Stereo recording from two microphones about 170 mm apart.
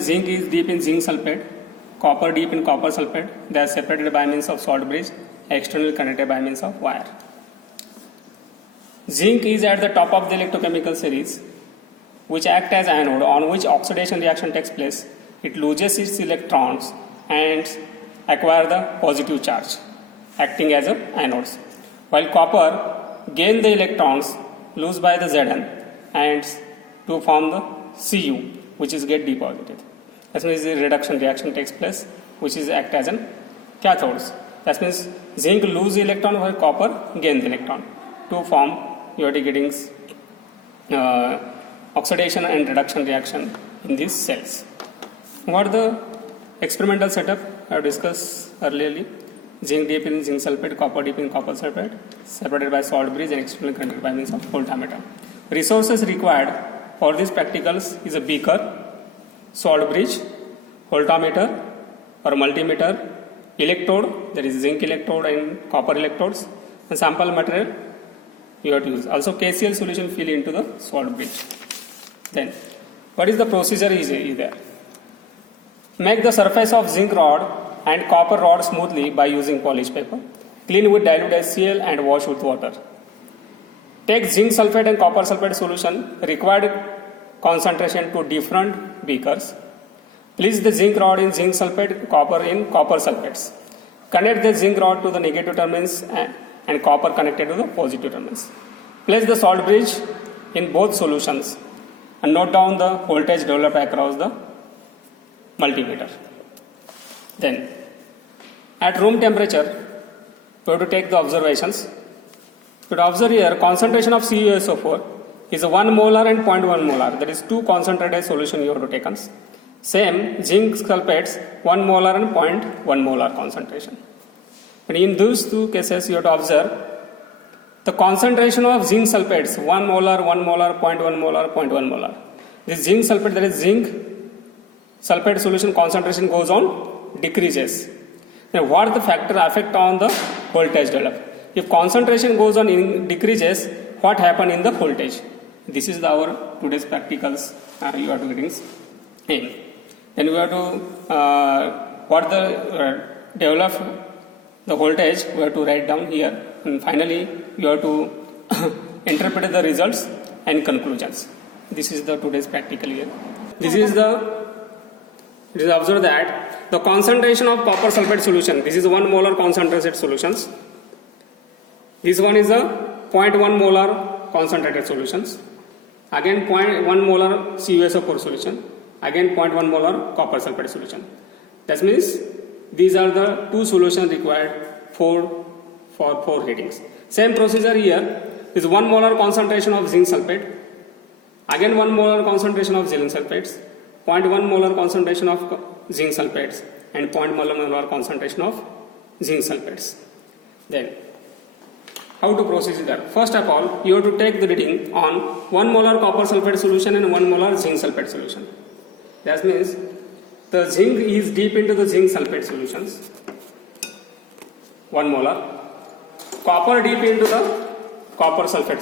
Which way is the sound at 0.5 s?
40° left (ahead or behind).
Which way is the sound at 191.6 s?
75° left (ahead or behind).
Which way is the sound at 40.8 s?
40° left (ahead or behind).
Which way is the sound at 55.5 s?
30° left (ahead or behind).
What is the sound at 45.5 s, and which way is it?
A man's voice, 40° left (ahead or behind).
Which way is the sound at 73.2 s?
35° left (ahead or behind).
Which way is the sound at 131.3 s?
35° left (ahead or behind).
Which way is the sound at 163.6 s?
80° left.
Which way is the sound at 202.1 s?
80° left.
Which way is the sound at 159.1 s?
30° left (ahead or behind).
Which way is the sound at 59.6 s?
40° left (ahead or behind).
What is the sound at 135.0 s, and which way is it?
A man's voice, 30° left (ahead or behind).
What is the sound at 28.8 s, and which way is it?
A man's voice, 35° left (ahead or behind).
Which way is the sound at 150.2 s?
35° left (ahead or behind).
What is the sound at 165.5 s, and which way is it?
A man's voice, 70° left (ahead or behind).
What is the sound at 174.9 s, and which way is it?
A man's voice, 70° left (ahead or behind).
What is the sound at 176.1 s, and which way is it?
A man's voice, 70° left (ahead or behind).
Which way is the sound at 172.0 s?
75° left (ahead or behind).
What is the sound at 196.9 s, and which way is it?
A man's voice, 80° left.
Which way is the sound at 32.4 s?
35° left (ahead or behind).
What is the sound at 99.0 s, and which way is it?
Speech, 25° left (ahead or behind).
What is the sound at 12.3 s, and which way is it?
Speech, 40° left (ahead or behind).